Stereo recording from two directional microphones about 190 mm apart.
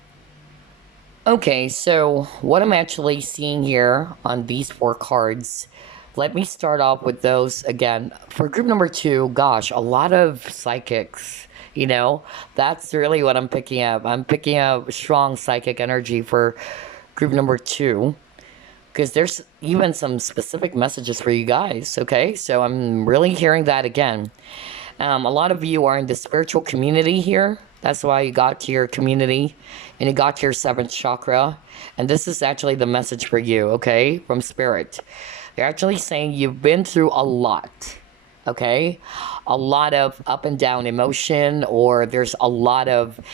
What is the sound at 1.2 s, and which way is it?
Speech, 35° right (ahead or behind).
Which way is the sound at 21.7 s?
30° right (ahead or behind).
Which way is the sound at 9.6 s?
35° right (ahead or behind).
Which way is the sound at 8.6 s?
20° right (ahead or behind).